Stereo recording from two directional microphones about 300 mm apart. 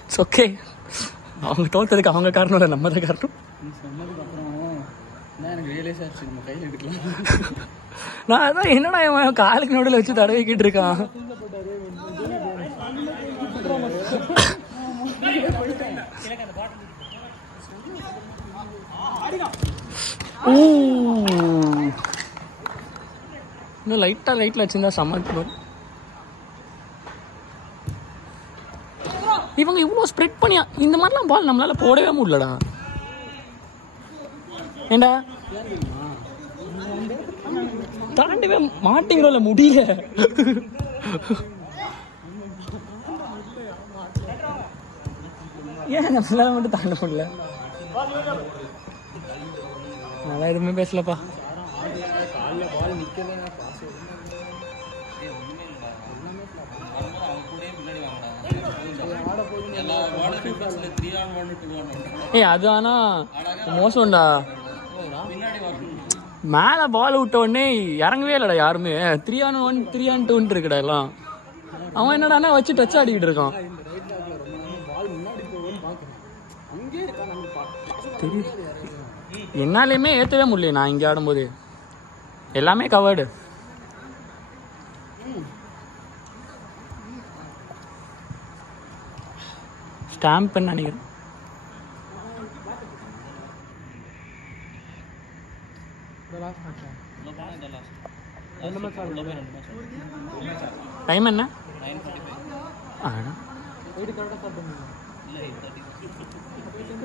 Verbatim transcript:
Okay, அவங்க தோற்றதுக்கு அவங்க காரணம் இல்லை, நம்ம தான் காரணம். எனக்கு ரியலைஸ் ஆச்சு, நம்ம கையில் எடுக்கலாம். நான் அதான் என்னடா இவன் காலுக்கு நடுவில் வச்சு தடவிக்கிட்டு இருக்கான். இன்னும் லைட்டாக லைட்டில் வச்சுருந்தா சமாளிக்கணும். இவங்க இவ்வளோ ஸ்ப்ரெட் பண்ணியா இந்த மாதிரிலாம் பால் நம்மளால போடவே முடியலடா. ஏண்டா தாண்டவே மாட்டிங்களோல முடியல. ஏன் நம்மளால மட்டும் தாண்ட முடியல? நல்லா எதுவுமே பேசலப்பா. ஏய் அது ஆனா மோசம்டா. மேல பால் விட்ட உடனே இறங்கவே இல்லடா யாருமே. Three on one three on டூன்னு இருக்குடா எல்லாம். அவன் என்னடா வச்சு டச் ஆடிக்கிட்டு இருக்கான். என்னாலையுமே ஏற்றவே முடியல நான் இங்கே ஆடும்போது. எல்லாமே கவர்டு. ஸ்டாம்ப்னு நினைக்கிறேன். டைம் என்ன?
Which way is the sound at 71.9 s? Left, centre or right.
Centre.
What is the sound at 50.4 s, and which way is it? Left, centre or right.
Speech, centre.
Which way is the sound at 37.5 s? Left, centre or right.
Left.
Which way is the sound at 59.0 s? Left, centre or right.
Left.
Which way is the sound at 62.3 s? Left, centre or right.
Centre.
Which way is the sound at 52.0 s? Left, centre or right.
Left.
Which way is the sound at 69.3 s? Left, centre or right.
Centre.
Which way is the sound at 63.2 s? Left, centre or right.
Left.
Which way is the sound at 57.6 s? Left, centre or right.
Left.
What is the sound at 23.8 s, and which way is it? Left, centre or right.
Speech, centre.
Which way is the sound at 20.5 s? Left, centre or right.
Centre.